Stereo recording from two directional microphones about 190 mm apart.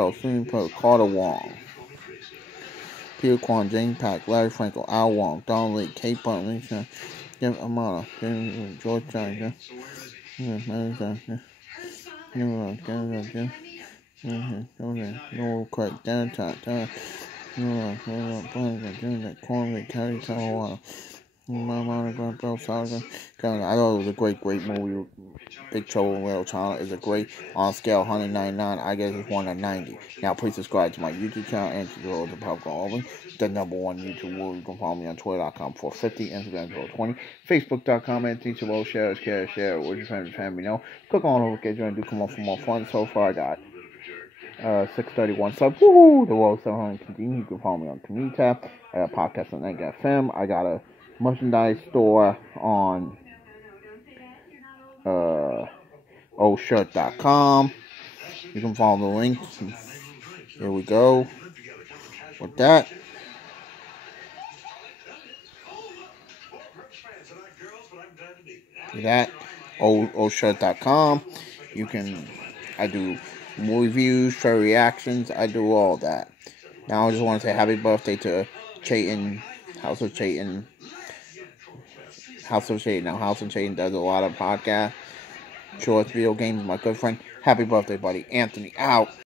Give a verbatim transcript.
Swimming Post, Carter Wong, Peter Kwan, James Pack, Larry Frankel, Al Wong, Don Lee, Kate Button, Jim Amana, George Johnson, Noel Craig, Dan Tot, Dan Conley, Terry Tawana, Mama, Bill Saga. I thought it was a great, great movie. Big Trouble in Little China is a great on scale one ninety-nine. I guess it's one to ninety. Now, please subscribe to my YouTube channel and to the the Popcorn Oven, the number one YouTube movie. You can follow me on Twitter dot com for fifty, Instagram for twenty, Facebook dot com, and teach about share, share, share. With your friends and family know. Click on over, get joined, do come on for more fun. So far, I got uh six thirty-one subs. Woohoo! The world seven hundred continue. You can follow me on Community tab. I got a podcast on Anchor F M. I got a merchandise store on uh old shirt dot com. You can follow the links. Here we go. With that, that old shirt dot com. You can. I do movie reviews, show reactions. I do all that. Now I just want to say happy birthday to Chayton, House of Chayton. House of Chayton. Now, House of Chayton does a lot of podcasts, shorts, video games. My good friend. Happy birthday, buddy. Anthony, out.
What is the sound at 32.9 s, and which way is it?
Speech, 15° left (ahead or behind).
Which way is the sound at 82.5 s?
10° left (ahead or behind).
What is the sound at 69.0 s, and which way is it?
Speech, 15° left (ahead or behind).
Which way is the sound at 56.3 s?
10° left (ahead or behind).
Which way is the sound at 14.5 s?
20° left (ahead or behind).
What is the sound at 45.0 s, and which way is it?
Speech, 5° left (ahead or behind).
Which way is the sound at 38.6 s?
20° left (ahead or behind).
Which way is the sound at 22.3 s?
15° left (ahead or behind).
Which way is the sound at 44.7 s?
15° left (ahead or behind).